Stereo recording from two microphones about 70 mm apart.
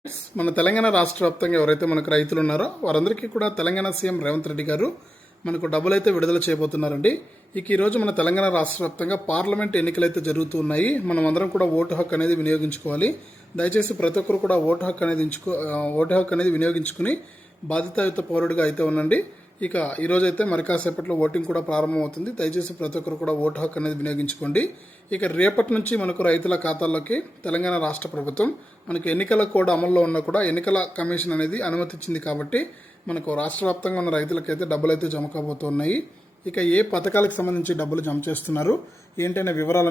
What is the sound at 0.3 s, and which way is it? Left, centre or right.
A man's voice, left.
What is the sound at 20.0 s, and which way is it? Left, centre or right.
Speech, left.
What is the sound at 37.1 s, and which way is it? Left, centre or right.
Speech, left.